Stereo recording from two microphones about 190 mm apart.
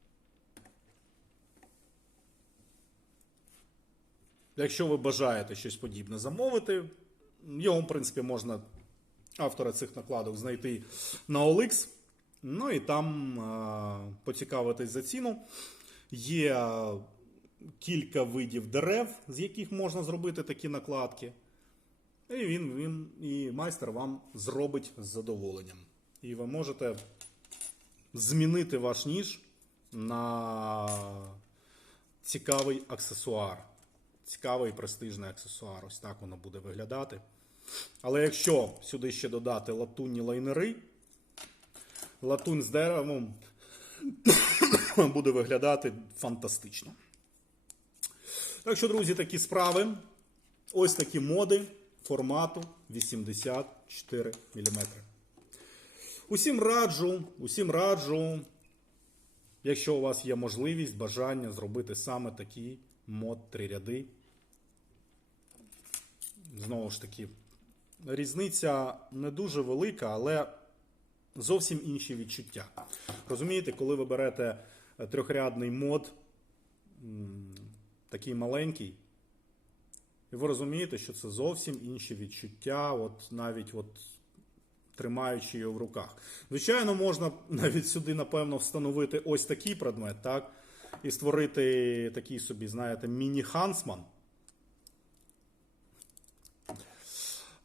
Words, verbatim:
Якщо ви бажаєте щось подібне замовити, його, в принципі, можна, автора цих накладок, знайти на о ел ікс, ну і там а, поцікавитись за ціну. Є кілька видів дерев, з яких можна зробити такі накладки. І він, він і майстер вам зробить з задоволенням. І ви можете змінити ваш ніж на цікавий аксесуар. Цікавий престижний аксесуар. Ось так воно буде виглядати. Але якщо сюди ще додати латунні лайнери, латунь з деревом буде виглядати фантастично. Так що, друзі, такі справи. Ось такі моди формату вісімдесят чотири міліметри. Усім раджу, усім раджу, якщо у вас є можливість, бажання зробити саме такі мод три ряди. Знову ж таки, різниця не дуже велика, але зовсім інші відчуття. Розумієте, коли ви берете трьохрядний мод, такий маленький, і ви розумієте, що це зовсім інші відчуття, от навіть от тримаючи його в руках. Звичайно, можна навіть сюди, напевно, встановити ось такий предмет, так? І створити такий собі, знаєте, міні-хансман.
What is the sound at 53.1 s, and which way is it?
Speech, 10° left (ahead or behind).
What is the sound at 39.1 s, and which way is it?
A man's voice, 5° left (ahead or behind).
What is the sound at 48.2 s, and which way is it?
Speech, 10° left (ahead or behind).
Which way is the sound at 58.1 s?
5° left (ahead or behind).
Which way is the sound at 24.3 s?
Centre (ahead or behind).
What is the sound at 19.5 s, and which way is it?
A man's voice, 10° right (ahead or behind).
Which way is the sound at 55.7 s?
10° left (ahead or behind).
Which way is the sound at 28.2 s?
5° left (ahead or behind).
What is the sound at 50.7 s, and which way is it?
Speech, 20° left (ahead or behind).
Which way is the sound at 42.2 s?
5° left (ahead or behind).